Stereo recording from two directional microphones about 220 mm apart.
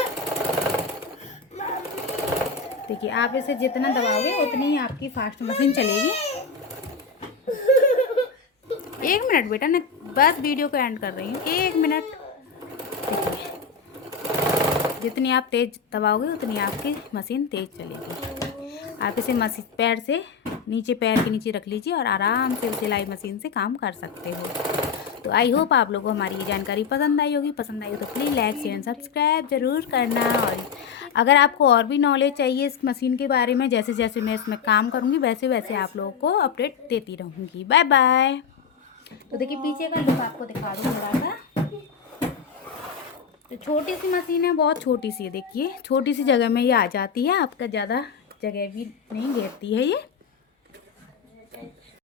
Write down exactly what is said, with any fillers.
देखिए आप इसे जितना दबाओगे उतनी ही आपकी फास्ट मशीन चलेगी। एक मिनट बेटा, मैं बस वीडियो को एंड कर रही हूँ, एक मिनट। देखिए जितनी आप तेज़ दबाओगे उतनी आपकी मशीन तेज़ चलेगी। आप इसे मशीन पैर से नीचे, पैर के नीचे रख लीजिए और आराम से सिलाई मशीन से काम कर सकते हो। तो आई होप आप लोगों को हमारी ये जानकारी पसंद आई होगी। पसंद आई हो तो please like share and subscribe ज़रूर करना। और अगर आपको और भी नॉलेज चाहिए इस मशीन के बारे में, जैसे जैसे मैं इसमें काम करूँगी वैसे वैसे आप लोगों को अपडेट देती रहूँगी। Bye bye. तो देखिए पीछे का लुक आपको दिखा दूँ थोड़ा सा। तो छोटी सी मशीन है, बहुत छोटी सी है। देखिए छोटी सी जगह में ये आ जाती है, आपका ज़्यादा जगह भी नहीं घेरती है ये।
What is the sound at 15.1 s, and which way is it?
Speech, 50° left (ahead or behind).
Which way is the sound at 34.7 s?
50° left (ahead or behind).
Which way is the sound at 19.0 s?
50° left (ahead or behind).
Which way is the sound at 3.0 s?
55° left (ahead or behind).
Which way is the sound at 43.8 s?
40° left (ahead or behind).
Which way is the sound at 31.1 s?
55° left (ahead or behind).